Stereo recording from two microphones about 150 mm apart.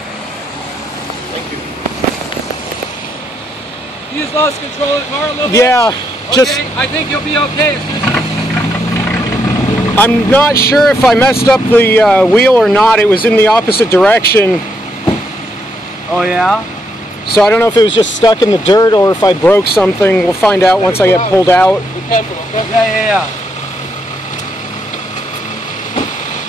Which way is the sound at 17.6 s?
25° left (ahead or behind).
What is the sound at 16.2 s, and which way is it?
Speech, 5° right (ahead or behind).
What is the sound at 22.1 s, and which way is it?
Speech, 55° left (ahead or behind).